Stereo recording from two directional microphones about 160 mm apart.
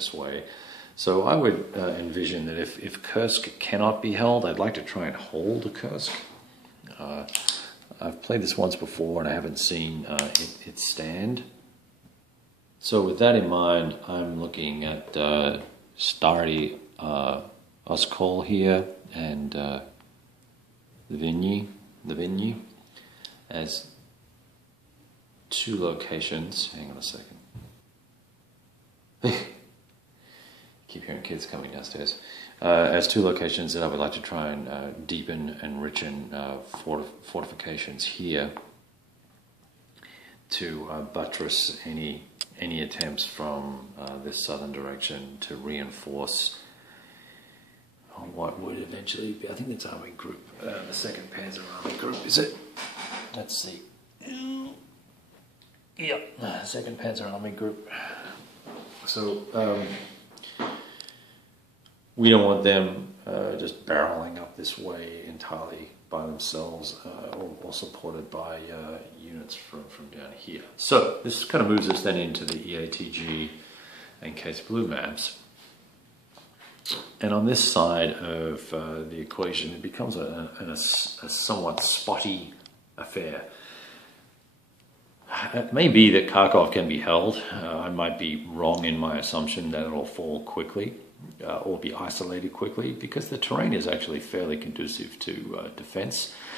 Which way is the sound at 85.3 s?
10° left (ahead or behind).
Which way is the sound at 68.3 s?
20° right (ahead or behind).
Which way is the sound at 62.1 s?
25° right (ahead or behind).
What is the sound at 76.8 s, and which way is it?
Speech, centre (ahead or behind).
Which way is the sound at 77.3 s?
15° right (ahead or behind).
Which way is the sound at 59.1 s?
15° right (ahead or behind).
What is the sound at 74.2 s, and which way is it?
Speech, 5° left (ahead or behind).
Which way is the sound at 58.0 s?
5° right (ahead or behind).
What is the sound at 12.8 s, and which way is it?
Speech, 30° right (ahead or behind).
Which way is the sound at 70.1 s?
10° right (ahead or behind).